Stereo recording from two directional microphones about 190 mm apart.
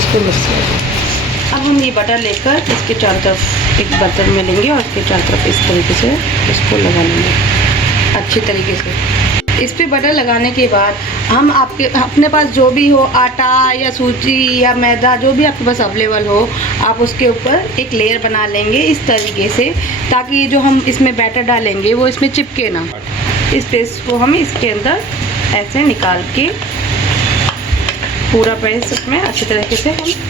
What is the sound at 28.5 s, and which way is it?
Speech, 25° left (ahead or behind).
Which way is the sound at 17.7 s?
45° left (ahead or behind).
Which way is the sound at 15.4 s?
40° left (ahead or behind).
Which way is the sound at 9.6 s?
45° left (ahead or behind).